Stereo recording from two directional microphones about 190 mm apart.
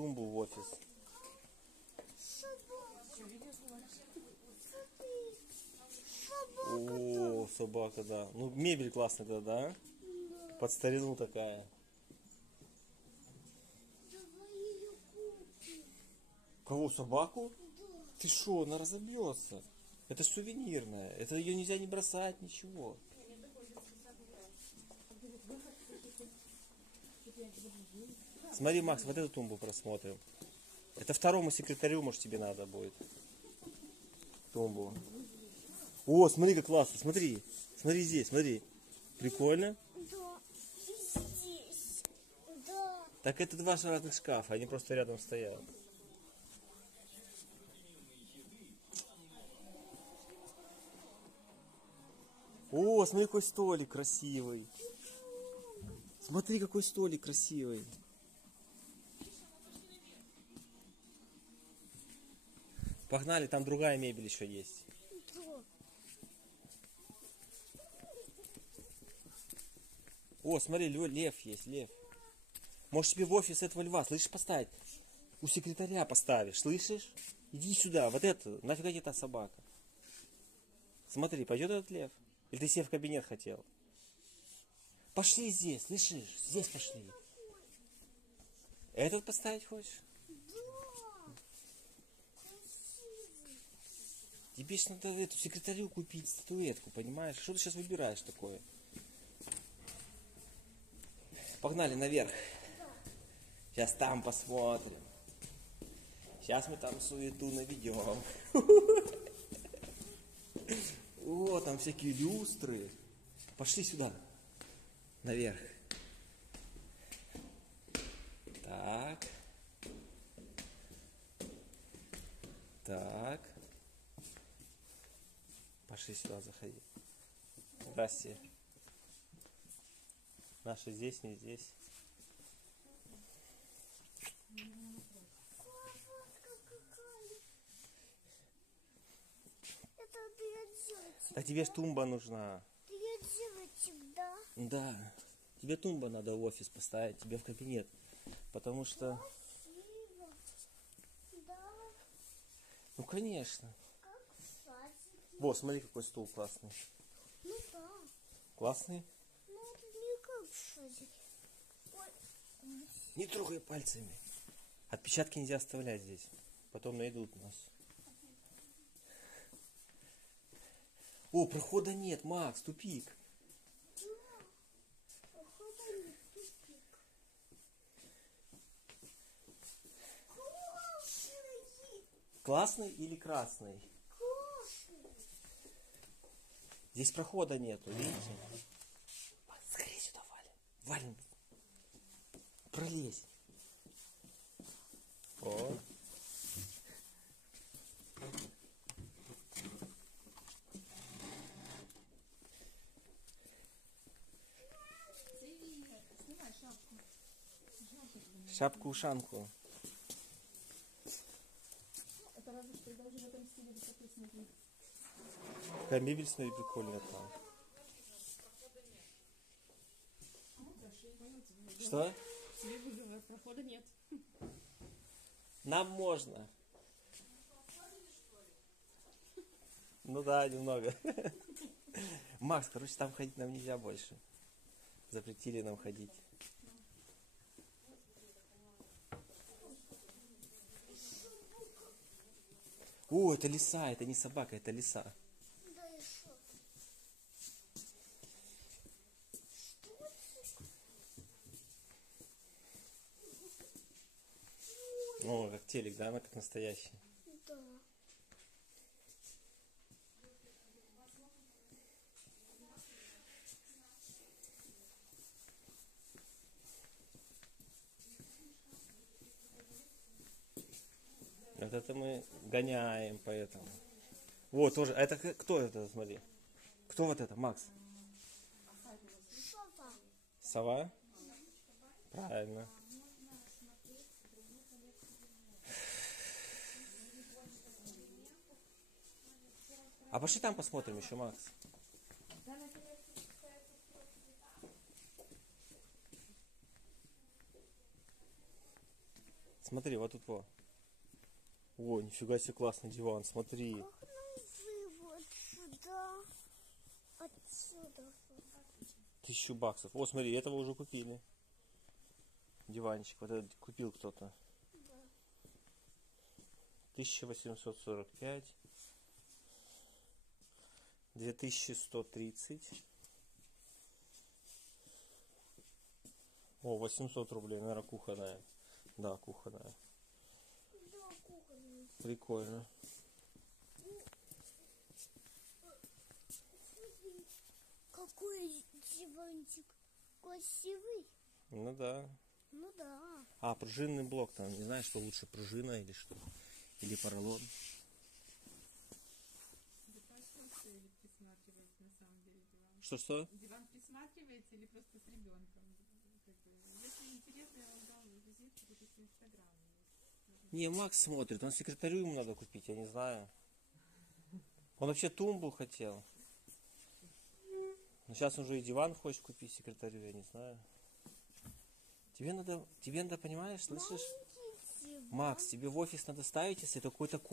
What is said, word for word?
тумбу в офис. О, собака, да. Ну, мебель классная тогда, да? Под старину такая. Кого, собаку? Да. Ты шо, она разобьется. Это сувенирная. Это ее нельзя не бросать, ничего. Смотри, Макс, вот эту тумбу просмотрим. Это второму секретарю, может, тебе надо будет. Тумбу. О, смотри, как классно. Смотри. Смотри здесь, смотри. Прикольно? Да. И здесь. Да. Так это два разных шкафа, они просто рядом стоят. О, смотри, какой столик красивый. Смотри, какой столик красивый. Погнали, там другая мебель еще есть. О, смотри, лев есть, лев. Можешь себе в офис этого льва, слышишь, поставить? У секретаря поставишь, слышишь? Иди сюда, вот это, нафига тебе та собака? Смотри, пойдет этот лев? Или ты себе в кабинет хотел? Пошли здесь, слышишь? Здесь пошли. Этот поставить хочешь? Да. Тебе же надо эту секретарю купить статуэтку, понимаешь? Что ты сейчас выбираешь такое? Погнали наверх. Сейчас там посмотрим. Сейчас мы там суету наведем. О, там всякие люстры. Пошли сюда. Наверх. Так. Так. Пошли сюда, заходи. Здрасте. Наши здесь, не здесь. А тебе ж тумба нужна. Для девочек, да? Да. Тебе тумба надо в офис поставить, тебе в кабинет. Потому что... Красиво. Да. Ну, конечно. Как в садике. Во, смотри, какой стул классный. Ну, да. Классный? Ну, это не как в садике. Ой. Не трогай пальцами. Отпечатки нельзя оставлять здесь. Потом найдут нас. О, прохода нет, Макс, тупик. Да, прохода нет, тупик. Классный. Классный или красный? Классный. Здесь прохода нету, видите? Скорее сюда валим. Валим. Пролезь. О. Снимай шапку. Шапку-ушанку. Это разве что даже в этом стиле высоты смотри. Какая мебель, смотри, прикольная там. Что? Тебе вызова, прохода нет. Нам можно. Ну да, немного. Макс, короче, там ходить нам нельзя больше. Запретили нам ходить. О, это лиса, это не собака, это лиса. О, как телек, да? Она как настоящая. Да. Вот это мы гоняем поэтому. Вот тоже. Это кто это, смотри? Кто вот это, Макс? Сова. Сова? Правильно. А пошли там посмотрим еще, Макс. Смотри, вот тут во. О, нифига себе, классный диван, смотри. Как нам вывод сюда? Отсюда. Тысячу баксов. О, смотри, этого уже купили. Диванчик. Вот этот купил кто-то. Да. тысяча восемьсот сорок пять. две тысячи сто тридцать. О, восемьсот рублей, наверное, кухонная. Да, кухонная. Да, кухонная. Прикольно. Какой диванчик красивый. Ну да. Ну да. А, пружинный блок там. Не знаю, что лучше, пружина или что. Или поролон. На самом деле диван. Что что? Диван присматривается или просто с ребенком? Если интересно, я вам дам визитку, тут в Инстаграме. Не, Макс смотрит, он секретарю ему надо купить, я не знаю. Он вообще тумбу хотел. Но сейчас он уже и диван хочет купить секретарю, я не знаю. Тебе надо, тебе надо, понимаешь, слышишь? Макс, тебе в офис надо ставить, если это какой-то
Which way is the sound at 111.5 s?
40° right (ahead or behind).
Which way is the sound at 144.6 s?
30° right (ahead or behind).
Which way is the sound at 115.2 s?
45° right (ahead or behind).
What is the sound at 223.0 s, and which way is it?
Speech, 45° right (ahead or behind).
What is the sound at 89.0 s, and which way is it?
Speech, 30° right (ahead or behind).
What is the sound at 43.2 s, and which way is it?
Speech, 40° right (ahead or behind).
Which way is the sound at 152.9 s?
40° right (ahead or behind).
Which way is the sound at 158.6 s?
25° right (ahead or behind).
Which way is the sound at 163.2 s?
45° right (ahead or behind).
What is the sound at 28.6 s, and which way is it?
Speech, 40° right (ahead or behind).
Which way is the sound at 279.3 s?
Centre (ahead or behind).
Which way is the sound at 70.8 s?
35° right (ahead or behind).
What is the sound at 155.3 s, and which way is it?
Speech, 25° right (ahead or behind).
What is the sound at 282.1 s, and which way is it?
Speech, 45° right (ahead or behind).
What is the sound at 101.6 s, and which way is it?
Speech, 30° right (ahead or behind).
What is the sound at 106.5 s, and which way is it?
A man's voice, 25° right (ahead or behind).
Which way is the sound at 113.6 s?
45° right (ahead or behind).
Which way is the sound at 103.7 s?
45° right (ahead or behind).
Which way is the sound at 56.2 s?
15° right (ahead or behind).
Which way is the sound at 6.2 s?
Centre (ahead or behind).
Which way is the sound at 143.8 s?
10° right (ahead or behind).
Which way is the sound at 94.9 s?
35° right (ahead or behind).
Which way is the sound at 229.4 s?
30° right (ahead or behind).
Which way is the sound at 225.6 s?
35° right (ahead or behind).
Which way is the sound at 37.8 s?
50° right (ahead or behind).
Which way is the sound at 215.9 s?
40° right (ahead or behind).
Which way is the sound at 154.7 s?
30° left (ahead or behind).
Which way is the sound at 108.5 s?
45° right (ahead or behind).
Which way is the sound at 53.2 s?
20° right (ahead or behind).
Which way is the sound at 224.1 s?
40° right (ahead or behind).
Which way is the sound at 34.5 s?
15° right (ahead or behind).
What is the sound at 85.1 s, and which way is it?
Speech, 40° right (ahead or behind).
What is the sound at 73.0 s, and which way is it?
Speech, 35° right (ahead or behind).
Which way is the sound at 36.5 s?
35° right (ahead or behind).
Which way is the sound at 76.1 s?
45° right (ahead or behind).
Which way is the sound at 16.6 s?
20° right (ahead or behind).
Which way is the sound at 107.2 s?
45° right (ahead or behind).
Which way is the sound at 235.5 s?
40° right (ahead or behind).